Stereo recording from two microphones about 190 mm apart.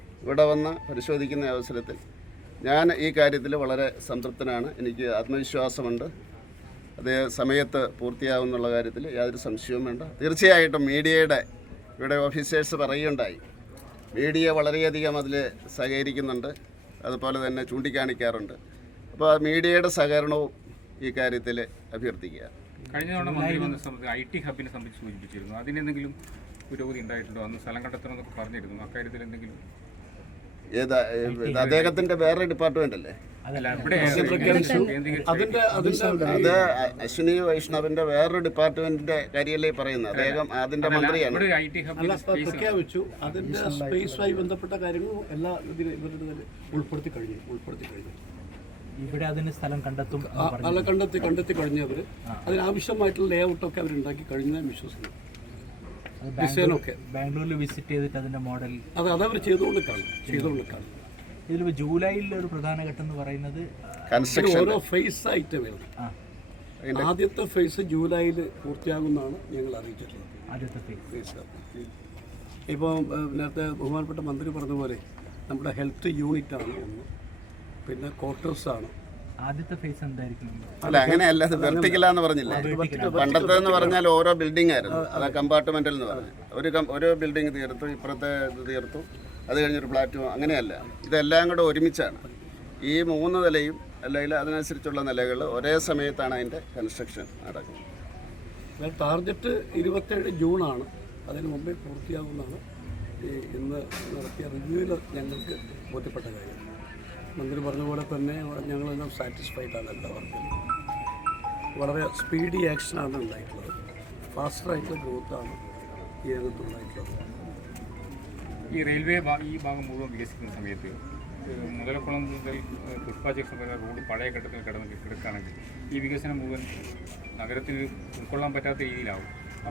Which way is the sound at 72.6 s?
35° left (ahead or behind).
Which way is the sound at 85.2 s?
5° left (ahead or behind).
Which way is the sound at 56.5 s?
25° left (ahead or behind).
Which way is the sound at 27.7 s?
75° left (ahead or behind).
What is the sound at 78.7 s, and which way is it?
A man's voice, 25° left (ahead or behind).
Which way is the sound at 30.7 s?
5° left (ahead or behind).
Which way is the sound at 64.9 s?
25° left (ahead or behind).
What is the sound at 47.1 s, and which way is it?
Speech, 35° left (ahead or behind).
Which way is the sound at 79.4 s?
50° right (ahead or behind).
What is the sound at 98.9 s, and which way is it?
Speech, 25° left (ahead or behind).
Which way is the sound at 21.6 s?
Centre (ahead or behind).